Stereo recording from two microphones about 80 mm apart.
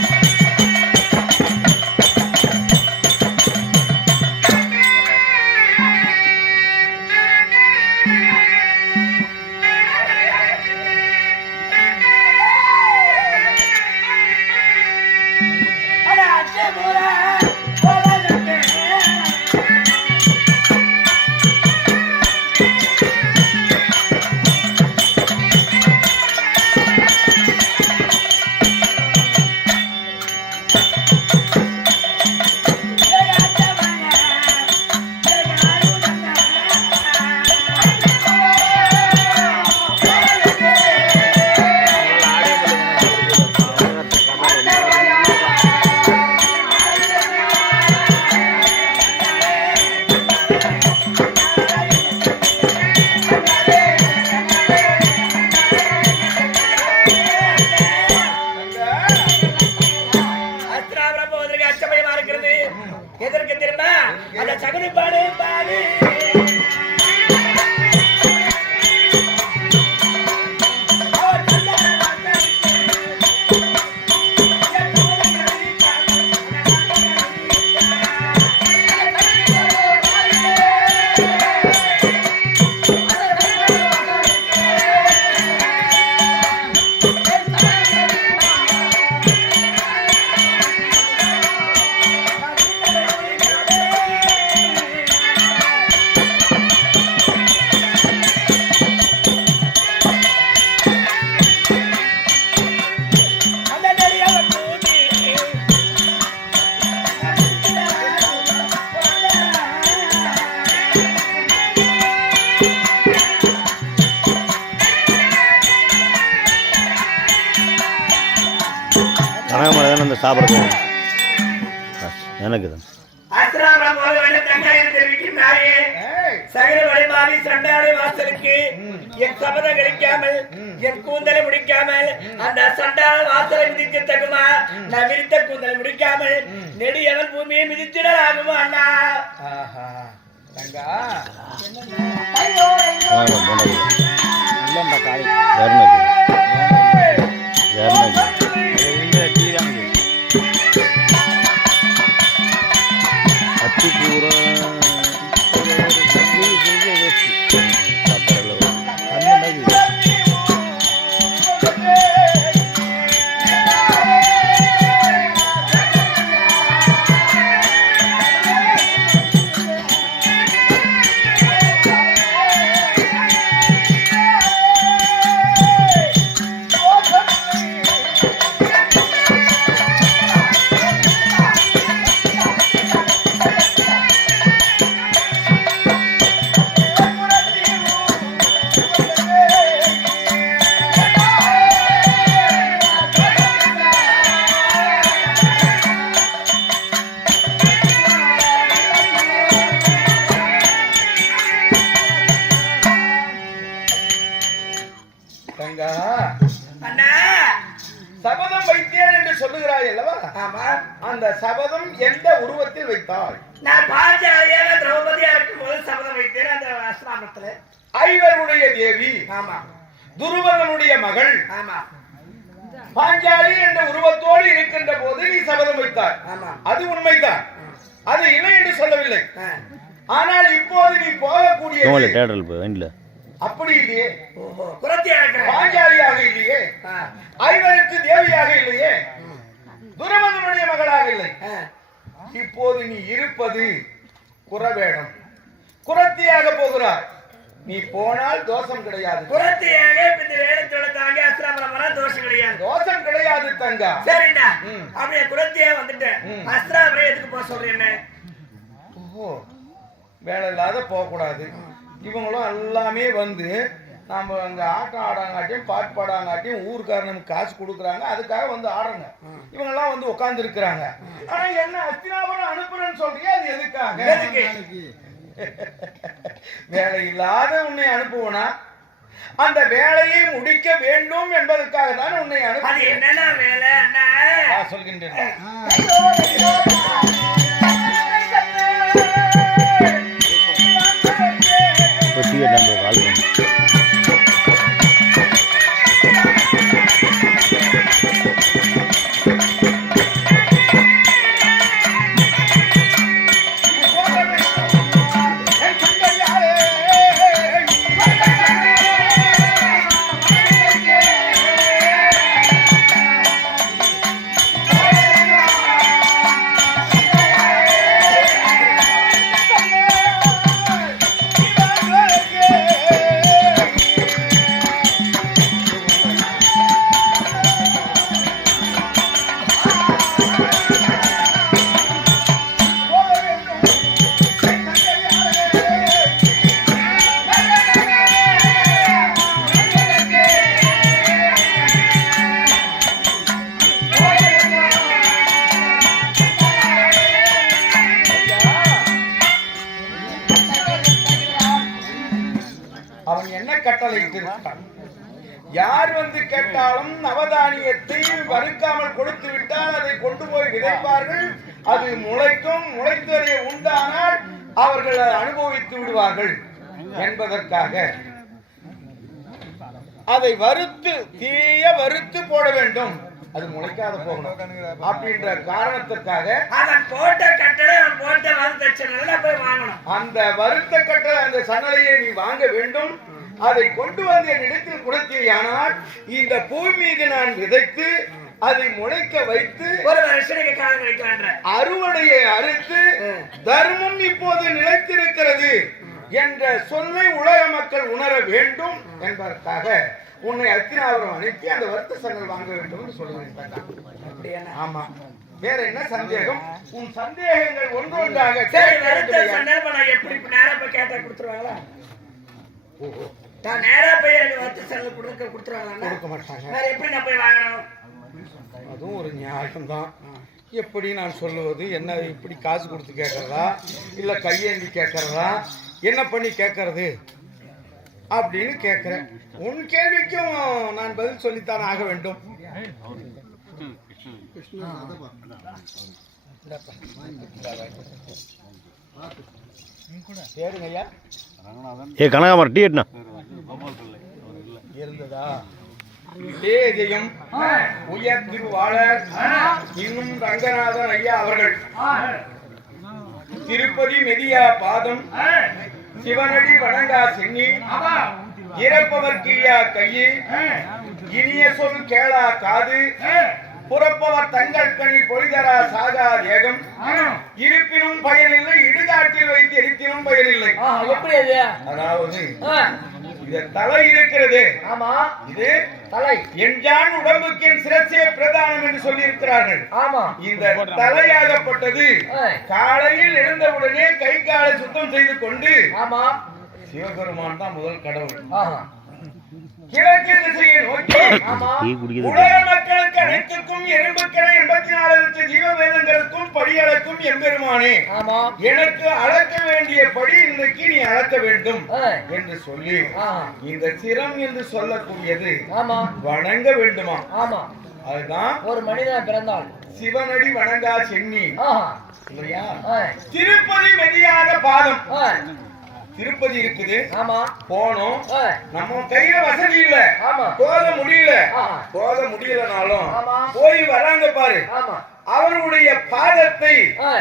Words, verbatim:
சாப்பிடுறது எனக்கு தான் சண்டாடை வாசலுக்கு என் சபதம் கிடைக்காமல் என் கூந்தலை முடிக்காமல் அந்த சண்டாட வாசலை மிதிக்க தகுமா நான் விரித்த கூந்தலை முடிக்காமல் நெடியவன் பூமியை மிதித்திட ஆகுமா அண்ணா சபதம் வைத்தேன் என்று சொல்லுகிறாய் அல்லவா? ஆமா. அந்த சபதம் எந்த உருவத்தில் வைத்தாய்? நான் பாஞ்சாலியாக திரௌபதியா இருக்கும் போது சபதம் வைத்தேன் அந்த ஆசிரமத்துல. ஐவருடைய தேவி. ஆமா. துருவனுடைய மகள். ஆமா. பாஞ்சாலி என்ற உருவத்தோடு இருக்கின்ற போது நீ சபதம் வைத்தாய். ஆமா. அது உண்மைதான், அது இல்லை என்று சொல்லவில்லை. ஆனால் இப்போது நீ போகக்கூடிய அப்படி இல்லையே, பாஞ்சாலியாக இல்லையே, ஐவருக்கு தேவியாக இல்லையே, துருவனுடைய மகளாக இல்லை. இப்போது நீ இருப்பது குறவேடம், குறத்தியாக போகிறார். நீ போனால் தோஷம் கிடையாது. குறத்தியாக இந்த வேடத்தோட தாண்டி அஸ்திராபுரம் வர தோஷம் கிடையாது. தோஷம் கிடையாது தங்கா. சரிடா, அப்படியே குறத்தியா வந்துட்டேன். அஸ்திராபுரம் எதுக்கு போக சொல்றேன்? ஓஹோ, வேலை இல்லாத போக கூடாது. இவங்களும் எல்லாமே வந்து நம்ம அங்கே ஆட்டம் ஆடாங்காட்டியும் பாட்டு பாடாங்காட்டியும் ஊருக்காரனுக்கு காசு கொடுக்குறாங்க, அதுக்காக வந்து ஆடுறாங்க. இவங்க எல்லாம் வந்து உட்கார்ந்து இருக்கிறாங்க. ஆனா என்ன அஸ்தினாபுரம் அனுப்புறேன்னு சொல்றியா? அது எதுக்காக? வேலை இல்லாத உன்னை அனுப்புவனா? அந்த வேலையை முடிக்க வேண்டும் என்பதற்காக தான் உன்னை அனுப்பி. என்னன்னா வேலை சொல்கின்றேன். யார் வந்து கேட்டாலும் நவதானியத்தை வறுக்காமல் கொடுத்து விட்டால் அதை கொண்டு போய் விதைப்பார்கள். அது முளைக்கும். முளைத்ததை உண்டானால் அவர்கள் அனுபவித்து விடுவார்கள் என்பதற்காக அதை வறுத்து தீய வறுத்து போட வேண்டும். அது முளைக்காத போகணும் அப்படின்ற காரணத்திற்காக போட்ட கட்டளை போட்ட வரதட்சணை போய் வாங்கணும். அந்த வருத்த கட்டளை அந்த சன்னலையை நீ வாங்க வேண்டும். அதை கொண்டு வந்து என் இடத்தில் கொடுத்தேயானால் இந்த பூமி மீது நான் விதைத்து அதை முளைக்க வைத்து ஒரு வருஷத்துக்கு காலம் வைக்கின்றேன். அறுவடையை அறுத்து தர்மம் இப்போது நிலைத்திருக்கிறது என்ற சொல்லை உலக மக்கள் உணர வேண்டும் என்பதற்காக உன்னை அத்தினாபுரம் அனுப்பி அந்த வருத்த சன்னல் வாங்க வேண்டும் என்று சொல்லுவேன். ஆமா, வேற என்ன சந்தேகம்? உன் சந்தேகங்கள் ஒன்று ஒன்றாக எப்படி நேரம் கேட்டா கொடுத்துருவாங்களா? நான் நேரா போய் எனக்கு வருத்த சன்னல் கொடுக்க கொடுத்துருவாங்களா? கொடுக்க மாட்டாங்க. வேற எப்படி நான் போய் வாங்கணும்? அதுவும் ஒரு நியாயம்தான். எப்படி நான் சொல்லுவது? என்ன இப்படி காசு கொடுத்து கேட்கறதா இல்ல கையேந்தி கேட்கறதா என்ன பண்ணி கேட்கறது அப்படின்னு கேட்கிறேன். உன் கேள்விக்கும் நான் பதில் சொல்லித்தான் ஆக வேண்டும். கனகாமரம் டீ இருந்ததா? உயர் திருவாளர் இன்னும் ரங்கநாதன் ஐயா அவர்கள் திருப்பதி மெதியா பாதம் சிவனடி வணங்கா சென்னி இறப்பவர் கீழா கையே இனிய சொல் கேளா காது புறப்பவர் தங்கள் கணில் பொழிதரா சாகா தேகம் இருப்பினும் பயனில்லை இடுகாட்டில் வைத்து எரித்தினும் பயனில்லை. அதாவது இது தலை இருக்கிறது. ஆமா, இது தலை என்ஜான் உடம்புக்கு சிரசே பிரதானம் என்று சொல்லி இருக்கிறார்கள். ஆமா, இந்த தலையாகப்பட்டது காலையில் எழுந்தவுடனே கை காலை சுத்தம் செய்து கொண்டு, ஆமா, சிவபெருமான் தான் முதல் கடவுள். கிழக்கு திசையை நோக்கி உலக மக்களுக்கு அனைத்துக்கும் எறும்புக்கிற எண்பத்தி நாலு லட்சம் ஜீவவேதங்களுக்கும் படியளக்கும் எம்பெருமானே எனக்கு அளக்க வேண்டிய படி இன்னைக்கு நீ அளக்க வேண்டும் என்று சொல்லி இந்த சிரம் என்று சொல்லக்கூடியது வணங்க வேண்டுமா? அதுதான் ஒரு மனிதன் பிறந்தால் சிவனடி வணங்கா சென்னி திருப்பதி மெதியாத பாதம். திருப்பதி இருக்குது. ஆமா, போனோம். நம்ம கையில வசதி இல்ல, போக முடியல. போக முடியலனாலும் போய் வராங்க பாரு, அவருடைய பாதத்தை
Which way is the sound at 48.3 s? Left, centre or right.
Left.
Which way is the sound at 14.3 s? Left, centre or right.
Left.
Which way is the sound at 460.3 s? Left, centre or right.
Left.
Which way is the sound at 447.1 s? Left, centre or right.
Left.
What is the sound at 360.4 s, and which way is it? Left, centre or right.
Speech, centre.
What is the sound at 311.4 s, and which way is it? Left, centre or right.
Music, left.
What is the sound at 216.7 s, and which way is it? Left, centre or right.
Speech, left.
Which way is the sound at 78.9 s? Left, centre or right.
Left.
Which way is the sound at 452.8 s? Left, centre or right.
Left.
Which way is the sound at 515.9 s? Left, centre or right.
Left.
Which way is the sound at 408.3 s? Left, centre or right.
Left.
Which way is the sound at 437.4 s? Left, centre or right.
Left.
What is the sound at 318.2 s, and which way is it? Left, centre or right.
Music, left.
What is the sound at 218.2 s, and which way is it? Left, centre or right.
A man's voice, left.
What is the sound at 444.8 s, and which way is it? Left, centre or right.
Speech, left.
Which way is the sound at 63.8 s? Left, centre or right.
Left.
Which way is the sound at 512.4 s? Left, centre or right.
Left.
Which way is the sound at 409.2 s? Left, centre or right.
Left.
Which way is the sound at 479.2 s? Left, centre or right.
Left.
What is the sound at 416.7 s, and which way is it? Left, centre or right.
A man's voice, left.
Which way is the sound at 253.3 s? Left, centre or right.
Left.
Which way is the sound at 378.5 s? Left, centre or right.
Left.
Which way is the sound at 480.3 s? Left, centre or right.
Left.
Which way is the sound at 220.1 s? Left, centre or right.
Left.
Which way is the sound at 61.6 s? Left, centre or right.
Left.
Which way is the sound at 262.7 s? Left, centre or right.
Left.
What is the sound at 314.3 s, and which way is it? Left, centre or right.
Music, left.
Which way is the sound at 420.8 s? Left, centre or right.
Left.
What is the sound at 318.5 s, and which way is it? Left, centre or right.
Music, left.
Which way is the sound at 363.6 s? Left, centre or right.
Left.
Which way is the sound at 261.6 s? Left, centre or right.
Left.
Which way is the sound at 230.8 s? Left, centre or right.
Left.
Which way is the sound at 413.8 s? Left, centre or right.
Left.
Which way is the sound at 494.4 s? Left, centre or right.
Left.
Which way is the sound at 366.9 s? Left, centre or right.
Left.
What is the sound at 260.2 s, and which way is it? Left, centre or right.
A man's voice, left.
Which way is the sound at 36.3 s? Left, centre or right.
Left.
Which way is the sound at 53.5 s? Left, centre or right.
Left.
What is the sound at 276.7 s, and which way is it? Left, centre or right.
A man's voice, left.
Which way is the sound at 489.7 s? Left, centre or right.
Left.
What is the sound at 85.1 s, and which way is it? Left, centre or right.
Music, left.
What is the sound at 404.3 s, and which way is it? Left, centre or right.
A man's voice, left.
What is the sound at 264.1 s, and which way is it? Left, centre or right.
A man's voice, left.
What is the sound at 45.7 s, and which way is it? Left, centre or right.
Music, left.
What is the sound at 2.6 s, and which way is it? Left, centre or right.
Music, left.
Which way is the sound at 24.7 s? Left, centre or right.
Left.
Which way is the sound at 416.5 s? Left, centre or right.
Left.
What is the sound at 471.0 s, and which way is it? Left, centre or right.
Speech, left.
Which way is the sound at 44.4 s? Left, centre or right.
Left.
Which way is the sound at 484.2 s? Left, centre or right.
Left.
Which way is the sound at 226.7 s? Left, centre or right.
Left.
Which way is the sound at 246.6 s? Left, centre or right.
Left.